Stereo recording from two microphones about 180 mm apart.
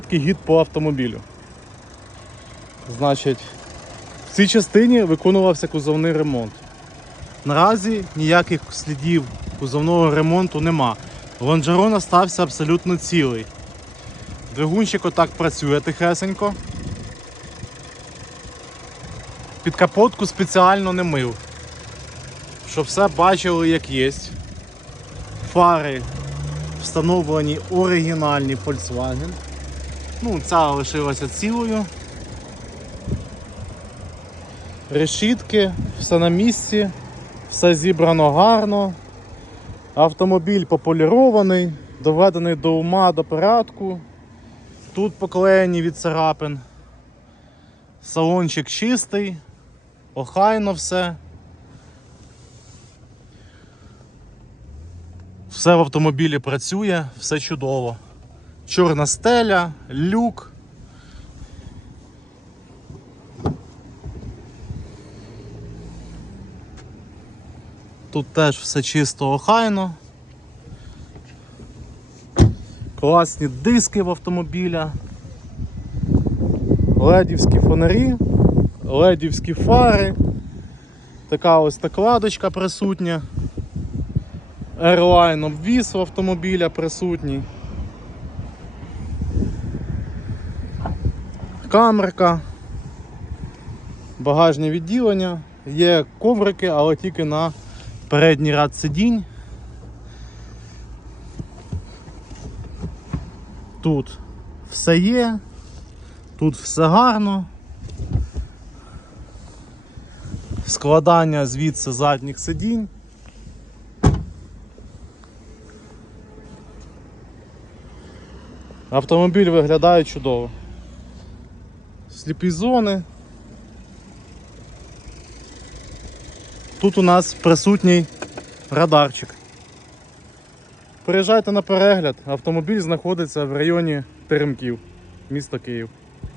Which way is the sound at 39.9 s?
10° left (ahead or behind).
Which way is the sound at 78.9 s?
10° left (ahead or behind).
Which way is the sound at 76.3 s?
35° right (ahead or behind).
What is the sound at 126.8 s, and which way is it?
Speech, 5° left (ahead or behind).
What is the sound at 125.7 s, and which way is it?
Engine, 75° left (ahead or behind).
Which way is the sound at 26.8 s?
15° right (ahead or behind).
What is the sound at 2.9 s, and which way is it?
Speech, 10° left (ahead or behind).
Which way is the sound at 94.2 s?
5° left (ahead or behind).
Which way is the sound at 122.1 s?
Centre (ahead or behind).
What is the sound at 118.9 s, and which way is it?
Speech, 10° left (ahead or behind).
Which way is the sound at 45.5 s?
Centre (ahead or behind).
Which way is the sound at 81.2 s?
10° left (ahead or behind).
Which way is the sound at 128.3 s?
10° left (ahead or behind).